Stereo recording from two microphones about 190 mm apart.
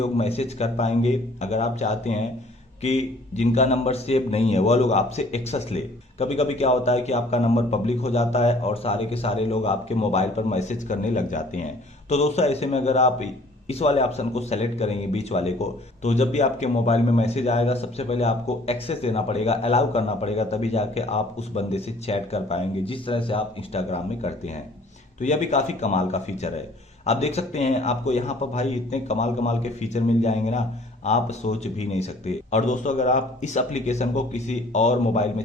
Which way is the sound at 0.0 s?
35° left (ahead or behind).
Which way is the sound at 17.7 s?
30° left (ahead or behind).